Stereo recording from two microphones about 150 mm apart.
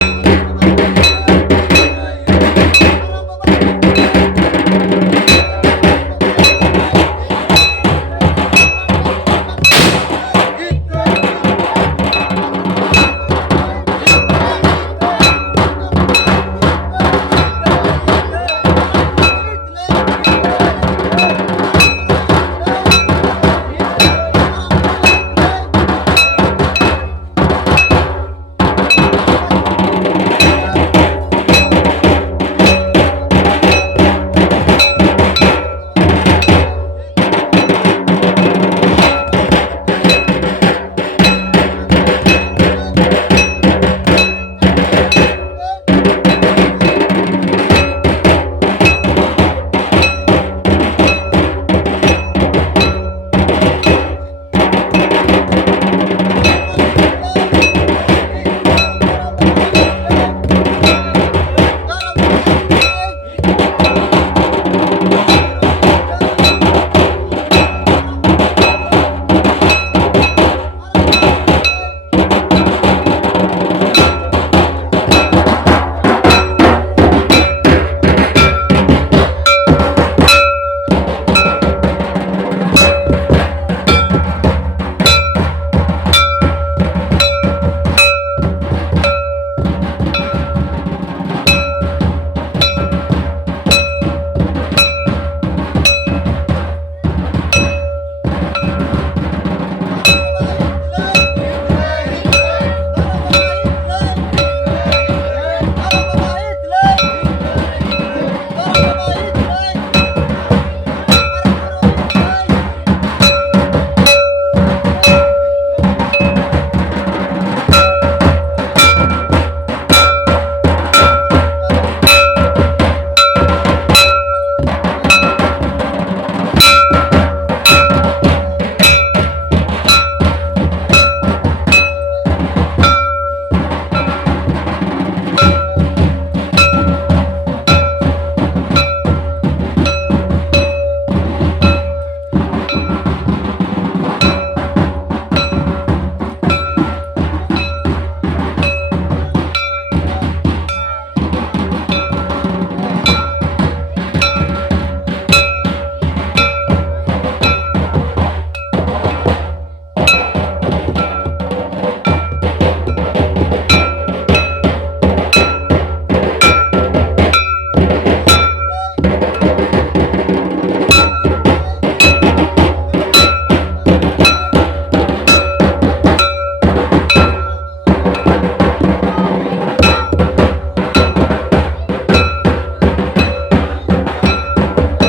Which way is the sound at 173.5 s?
50° right (ahead or behind).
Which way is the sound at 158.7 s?
35° right (ahead or behind).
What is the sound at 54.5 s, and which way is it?
Drum, 50° left (ahead or behind).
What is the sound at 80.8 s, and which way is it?
Drum, 20° right (ahead or behind).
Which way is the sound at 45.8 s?
70° left (ahead or behind).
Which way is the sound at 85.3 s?
15° right (ahead or behind).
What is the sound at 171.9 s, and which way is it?
Music, 40° right (ahead or behind).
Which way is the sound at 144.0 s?
25° right (ahead or behind).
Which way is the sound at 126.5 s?
Centre (ahead or behind).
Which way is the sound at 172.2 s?
55° right (ahead or behind).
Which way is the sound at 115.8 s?
20° right (ahead or behind).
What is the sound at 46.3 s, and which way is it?
Music, 65° left (ahead or behind).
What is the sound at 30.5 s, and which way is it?
Drum, 50° left (ahead or behind).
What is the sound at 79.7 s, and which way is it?
Music, 20° right (ahead or behind).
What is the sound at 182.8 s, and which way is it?
Music, 5° left (ahead or behind).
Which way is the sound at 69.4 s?
45° left (ahead or behind).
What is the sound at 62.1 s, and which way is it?
Music, 50° left (ahead or behind).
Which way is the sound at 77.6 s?
85° right.